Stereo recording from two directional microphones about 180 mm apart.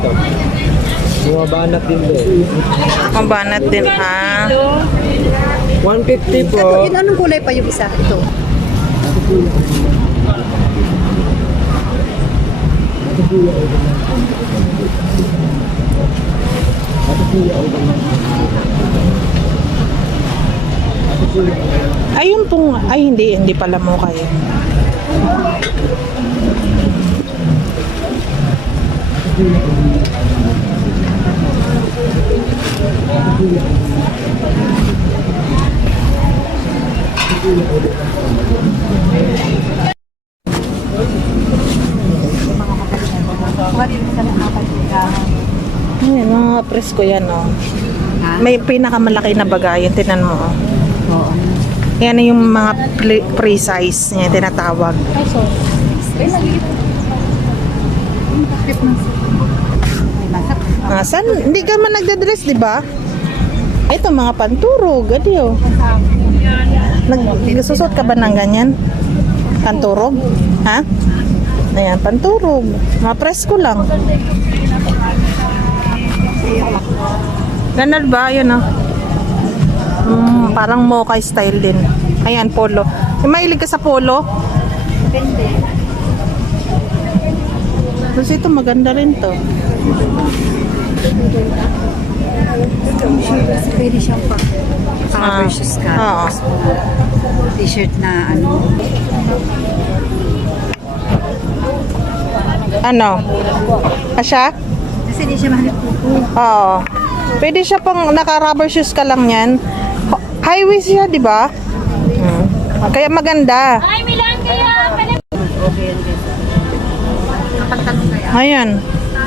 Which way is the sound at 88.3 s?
35° right (ahead or behind).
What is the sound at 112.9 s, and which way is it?
Speech, 5° right (ahead or behind).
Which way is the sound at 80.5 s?
10° right (ahead or behind).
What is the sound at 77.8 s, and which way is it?
A woman's voice, 5° right (ahead or behind).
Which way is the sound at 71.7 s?
15° right (ahead or behind).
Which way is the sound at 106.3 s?
5° right (ahead or behind).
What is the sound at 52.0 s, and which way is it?
Speech, 5° right (ahead or behind).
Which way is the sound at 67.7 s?
10° right (ahead or behind).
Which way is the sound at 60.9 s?
20° right (ahead or behind).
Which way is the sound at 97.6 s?
65° left (ahead or behind).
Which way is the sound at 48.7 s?
15° right (ahead or behind).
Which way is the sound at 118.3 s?
10° right (ahead or behind).